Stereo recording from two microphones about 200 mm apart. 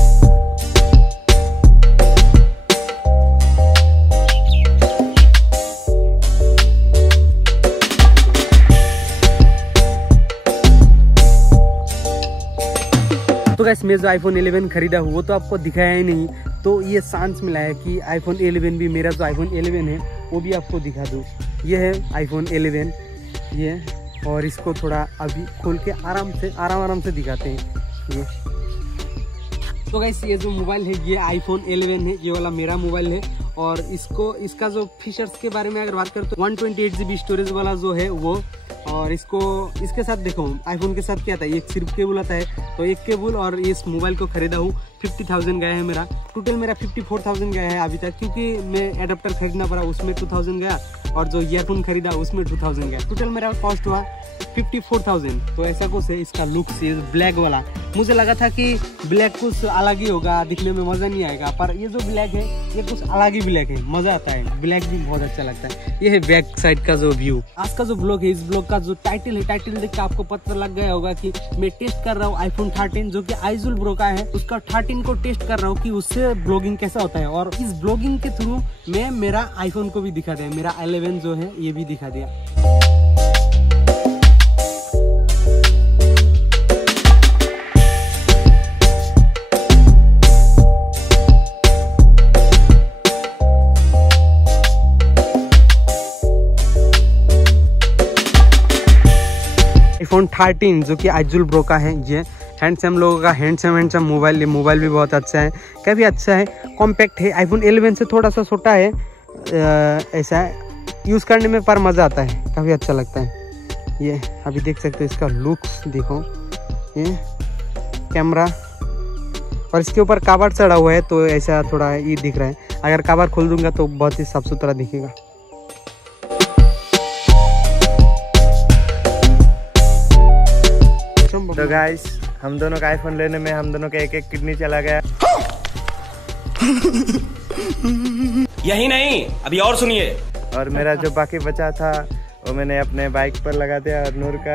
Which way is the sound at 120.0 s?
10° right (ahead or behind).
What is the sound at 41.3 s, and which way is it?
Music, 15° left (ahead or behind).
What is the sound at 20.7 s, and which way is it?
Speech, 20° right (ahead or behind).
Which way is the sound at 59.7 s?
20° left (ahead or behind).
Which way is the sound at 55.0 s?
20° left (ahead or behind).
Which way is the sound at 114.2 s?
Centre (ahead or behind).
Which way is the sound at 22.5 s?
15° right (ahead or behind).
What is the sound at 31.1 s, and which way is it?
Speech, 20° left (ahead or behind).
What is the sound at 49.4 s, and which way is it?
Music, 25° left (ahead or behind).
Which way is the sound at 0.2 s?
5° right (ahead or behind).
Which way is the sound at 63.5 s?
40° left (ahead or behind).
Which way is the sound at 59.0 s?
40° left (ahead or behind).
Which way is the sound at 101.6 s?
15° right (ahead or behind).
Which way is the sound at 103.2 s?
15° right (ahead or behind).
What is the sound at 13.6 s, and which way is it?
Speech, 20° right (ahead or behind).